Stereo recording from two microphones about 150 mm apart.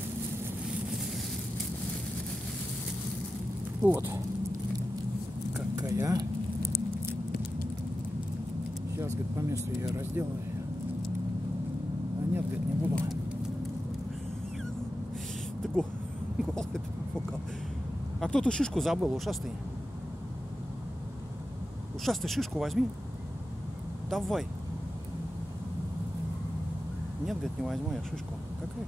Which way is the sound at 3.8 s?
15° right (ahead or behind).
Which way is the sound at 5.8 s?
20° right (ahead or behind).